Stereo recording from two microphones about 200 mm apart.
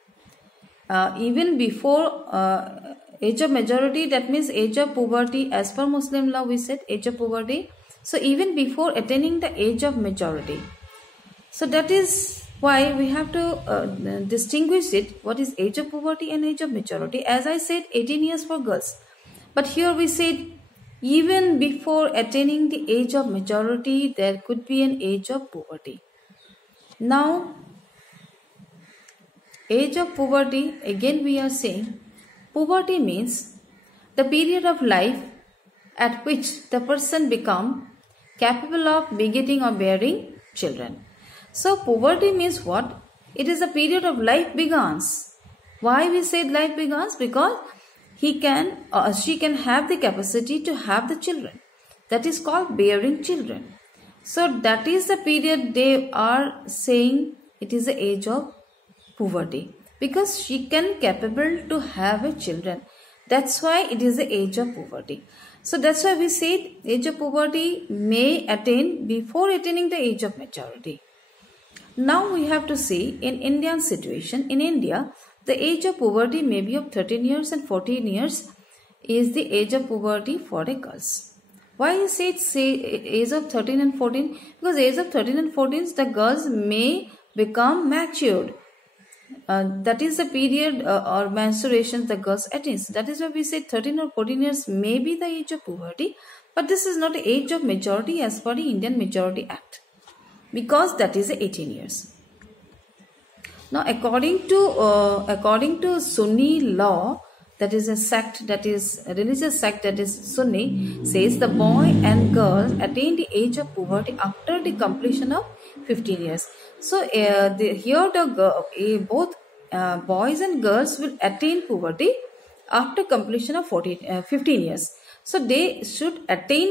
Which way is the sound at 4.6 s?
Centre (ahead or behind).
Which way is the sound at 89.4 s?
Centre (ahead or behind).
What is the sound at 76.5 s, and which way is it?
A woman's voice, 45° left (ahead or behind).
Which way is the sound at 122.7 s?
Centre (ahead or behind).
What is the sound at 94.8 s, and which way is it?
A woman's voice, 45° left (ahead or behind).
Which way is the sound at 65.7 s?
Centre (ahead or behind).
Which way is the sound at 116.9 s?
Centre (ahead or behind).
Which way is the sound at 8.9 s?
45° left (ahead or behind).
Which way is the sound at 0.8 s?
Centre (ahead or behind).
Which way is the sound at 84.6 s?
Centre (ahead or behind).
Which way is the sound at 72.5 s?
Centre (ahead or behind).